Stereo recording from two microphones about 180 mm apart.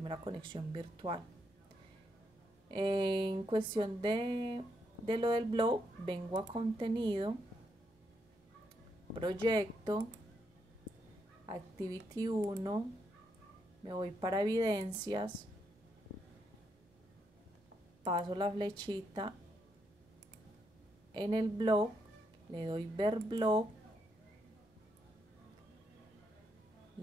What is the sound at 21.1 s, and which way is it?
Speech, 25° right (ahead or behind).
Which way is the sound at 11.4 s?
20° right (ahead or behind).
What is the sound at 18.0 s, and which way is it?
Speech, 25° right (ahead or behind).